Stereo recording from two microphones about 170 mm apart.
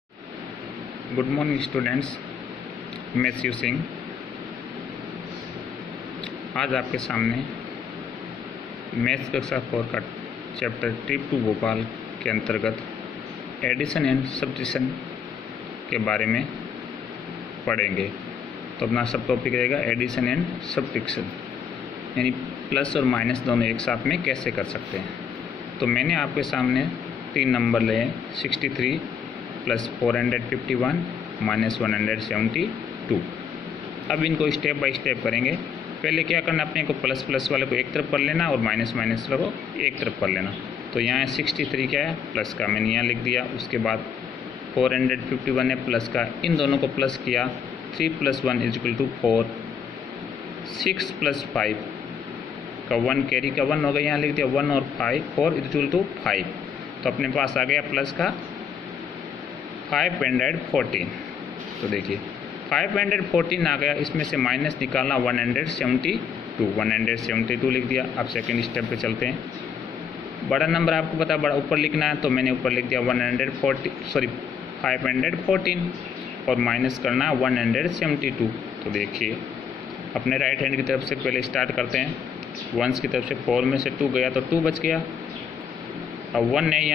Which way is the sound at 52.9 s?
Centre (ahead or behind).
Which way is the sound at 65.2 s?
5° left (ahead or behind).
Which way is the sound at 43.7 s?
Centre (ahead or behind).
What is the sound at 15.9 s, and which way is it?
A man's voice, 5° left (ahead or behind).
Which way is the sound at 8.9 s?
Centre (ahead or behind).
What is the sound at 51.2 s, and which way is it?
A man's voice, centre (ahead or behind).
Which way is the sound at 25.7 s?
5° left (ahead or behind).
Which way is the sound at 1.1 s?
5° left (ahead or behind).